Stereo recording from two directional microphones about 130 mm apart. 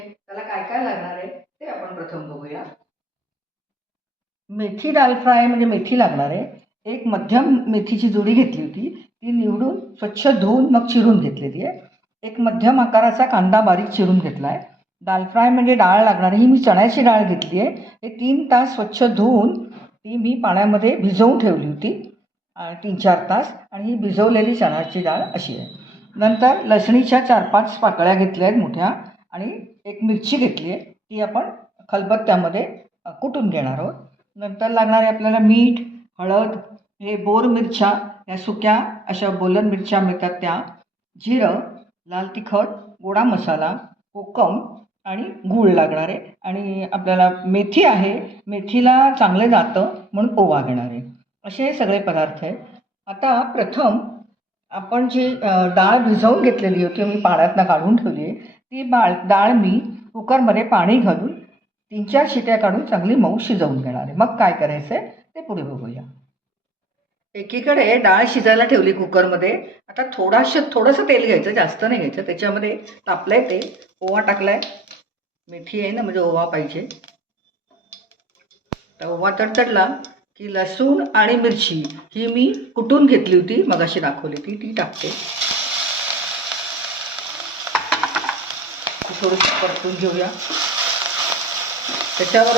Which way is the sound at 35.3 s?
35° right (ahead or behind).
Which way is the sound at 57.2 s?
20° right (ahead or behind).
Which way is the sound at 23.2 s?
30° right (ahead or behind).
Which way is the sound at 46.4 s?
50° right (ahead or behind).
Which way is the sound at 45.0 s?
55° right (ahead or behind).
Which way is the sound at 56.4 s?
5° right (ahead or behind).